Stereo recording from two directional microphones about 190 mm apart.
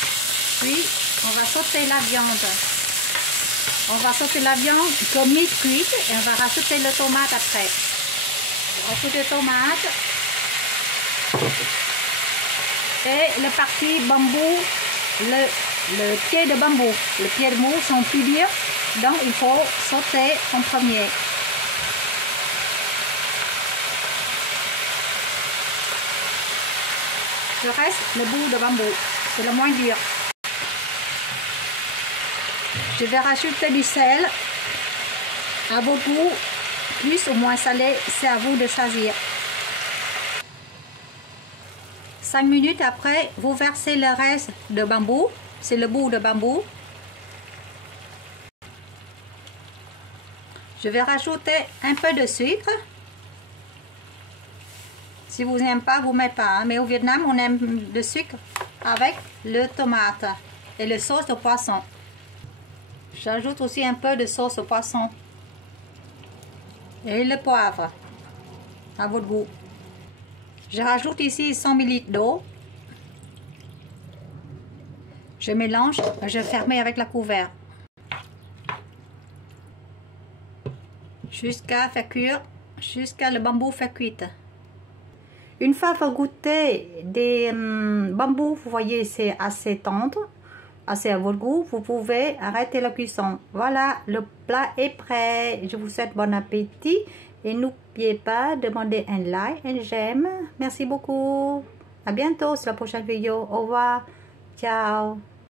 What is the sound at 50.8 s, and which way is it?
Speech, 55° left (ahead or behind).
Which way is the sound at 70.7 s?
50° left (ahead or behind).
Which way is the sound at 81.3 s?
55° left (ahead or behind).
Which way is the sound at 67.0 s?
55° left (ahead or behind).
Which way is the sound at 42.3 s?
55° left (ahead or behind).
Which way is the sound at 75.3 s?
50° left (ahead or behind).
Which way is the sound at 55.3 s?
55° left (ahead or behind).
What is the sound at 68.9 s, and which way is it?
A woman's voice, 55° left (ahead or behind).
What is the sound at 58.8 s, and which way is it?
Speech, 45° left (ahead or behind).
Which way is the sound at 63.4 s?
40° left (ahead or behind).